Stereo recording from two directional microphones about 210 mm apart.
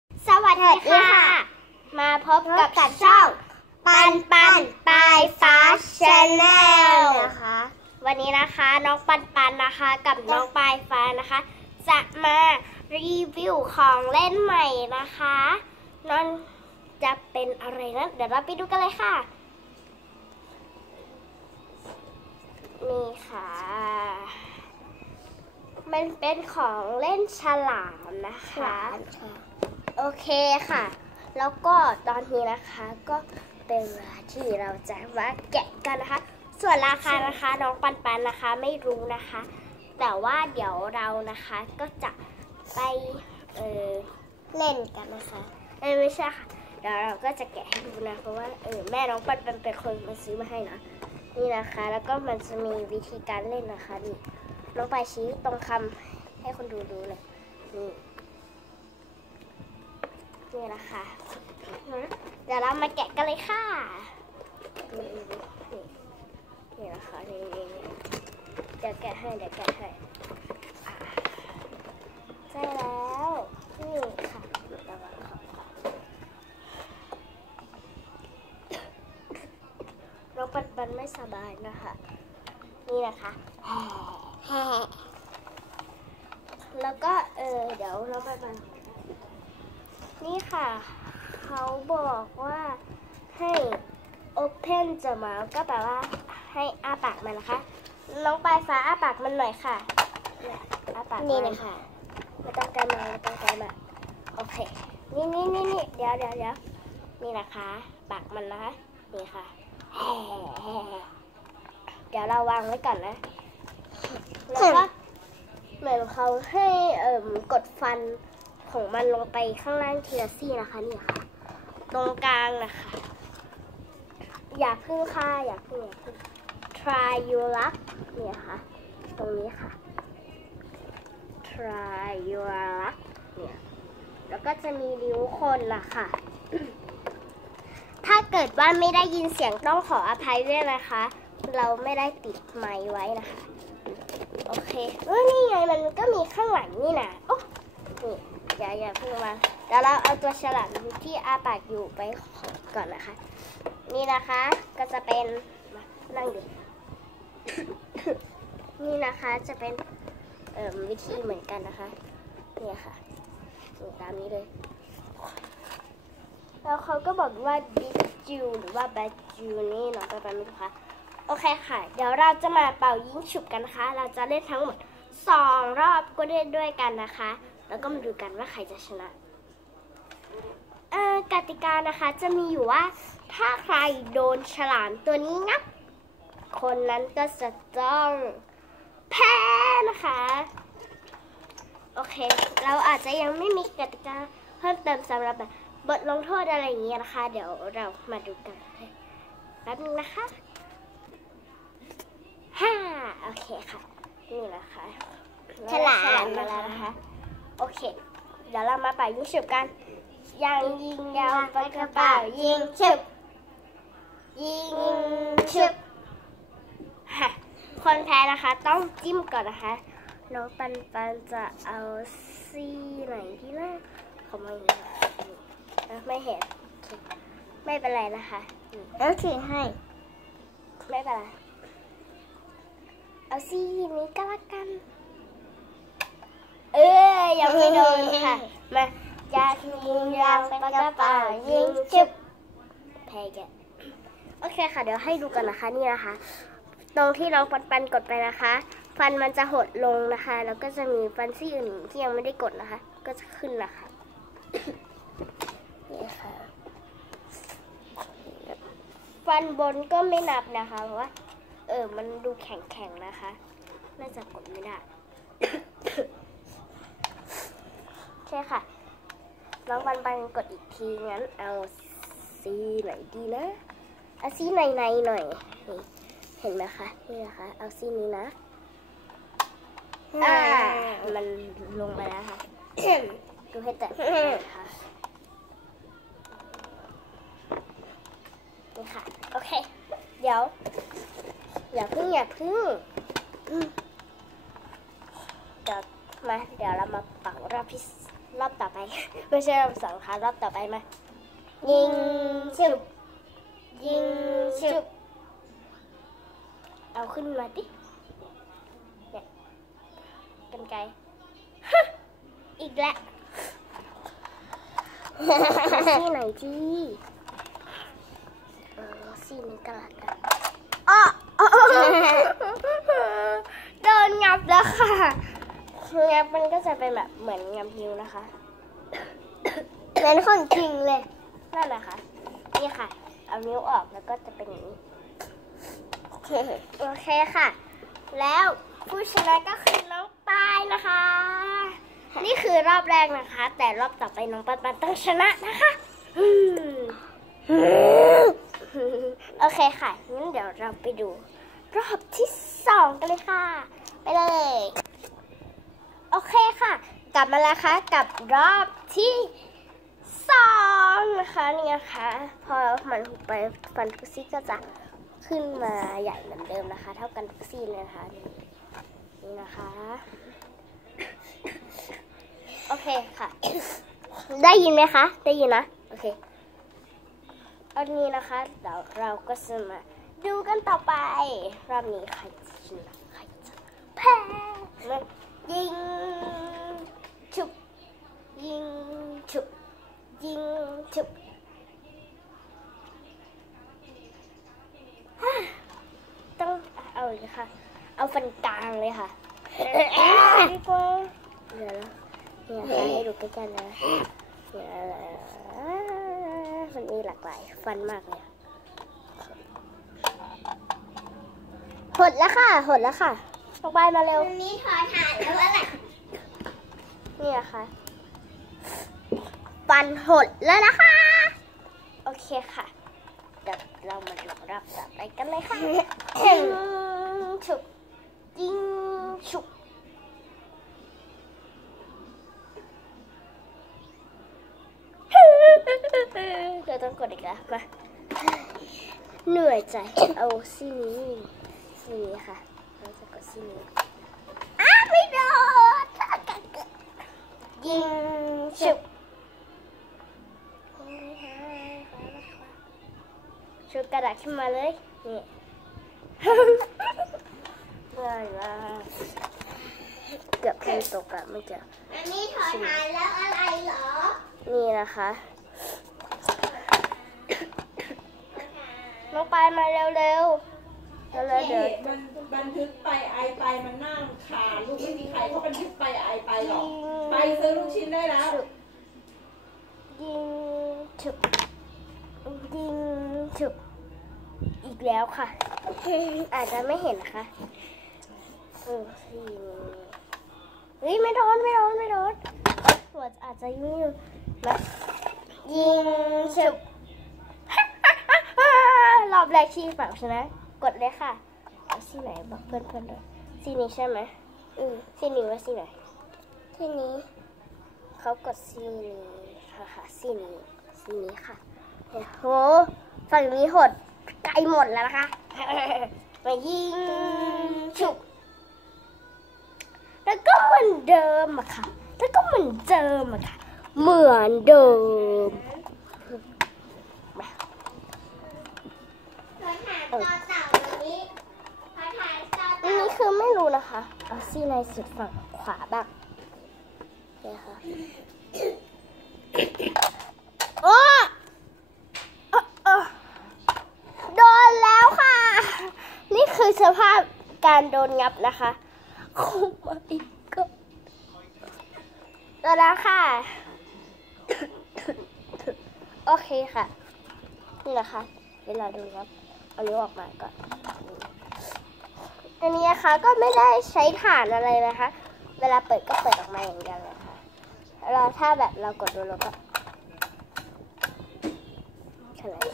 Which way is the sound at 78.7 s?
Centre (ahead or behind).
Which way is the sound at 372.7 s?
5° right (ahead or behind).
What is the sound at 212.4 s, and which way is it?
A child's voice, 10° left (ahead or behind).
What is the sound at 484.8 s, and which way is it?
Speech, 5° right (ahead or behind).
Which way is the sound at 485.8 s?
25° left (ahead or behind).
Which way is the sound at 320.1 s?
10° left (ahead or behind).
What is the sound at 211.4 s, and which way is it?
A child's voice, 10° left (ahead or behind).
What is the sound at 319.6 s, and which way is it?
A woman's voice, centre (ahead or behind).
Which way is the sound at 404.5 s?
10° right (ahead or behind).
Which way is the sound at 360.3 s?
5° right (ahead or behind).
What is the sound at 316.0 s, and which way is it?
A woman's voice, 5° left (ahead or behind).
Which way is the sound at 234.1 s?
5° right (ahead or behind).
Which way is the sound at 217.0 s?
5° right (ahead or behind).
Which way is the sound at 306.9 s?
Centre (ahead or behind).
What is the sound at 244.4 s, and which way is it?
Speech, 10° right (ahead or behind).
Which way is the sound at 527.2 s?
Centre (ahead or behind).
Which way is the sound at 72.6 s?
Centre (ahead or behind).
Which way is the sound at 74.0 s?
Centre (ahead or behind).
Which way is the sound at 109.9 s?
Centre (ahead or behind).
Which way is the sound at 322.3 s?
Centre (ahead or behind).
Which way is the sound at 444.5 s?
10° right (ahead or behind).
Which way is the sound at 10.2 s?
15° left (ahead or behind).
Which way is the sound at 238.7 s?
5° right (ahead or behind).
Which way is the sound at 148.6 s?
5° left (ahead or behind).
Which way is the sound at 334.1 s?
5° right (ahead or behind).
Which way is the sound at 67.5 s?
5° left (ahead or behind).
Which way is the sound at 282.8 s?
30° left (ahead or behind).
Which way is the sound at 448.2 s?
30° left (ahead or behind).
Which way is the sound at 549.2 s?
5° right (ahead or behind).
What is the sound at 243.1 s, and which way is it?
A woman's voice, 5° right (ahead or behind).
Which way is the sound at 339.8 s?
5° right (ahead or behind).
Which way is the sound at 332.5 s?
5° right (ahead or behind).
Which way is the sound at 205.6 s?
15° left (ahead or behind).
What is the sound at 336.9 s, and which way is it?
A child's voice, centre (ahead or behind).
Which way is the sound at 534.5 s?
5° left (ahead or behind).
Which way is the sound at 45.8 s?
Centre (ahead or behind).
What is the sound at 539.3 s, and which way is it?
Whispering, 40° left (ahead or behind).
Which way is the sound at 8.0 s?
5° right (ahead or behind).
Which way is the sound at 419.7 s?
Centre (ahead or behind).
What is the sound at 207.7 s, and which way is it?
A child's voice, centre (ahead or behind).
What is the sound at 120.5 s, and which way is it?
A woman's voice, 15° left (ahead or behind).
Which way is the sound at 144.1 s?
35° right (ahead or behind).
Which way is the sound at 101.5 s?
25° left (ahead or behind).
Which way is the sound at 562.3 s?
5° left (ahead or behind).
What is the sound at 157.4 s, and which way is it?
Cough, centre (ahead or behind).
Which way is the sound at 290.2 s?
Centre (ahead or behind).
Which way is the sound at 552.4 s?
5° left (ahead or behind).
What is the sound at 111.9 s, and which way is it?
A woman's voice, centre (ahead or behind).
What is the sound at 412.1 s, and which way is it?
A child's voice, 10° right (ahead or behind).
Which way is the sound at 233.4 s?
15° left (ahead or behind).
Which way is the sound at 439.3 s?
Centre (ahead or behind).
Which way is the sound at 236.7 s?
5° right (ahead or behind).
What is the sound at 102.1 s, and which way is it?
A child's voice, 5° left (ahead or behind).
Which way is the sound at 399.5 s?
15° left (ahead or behind).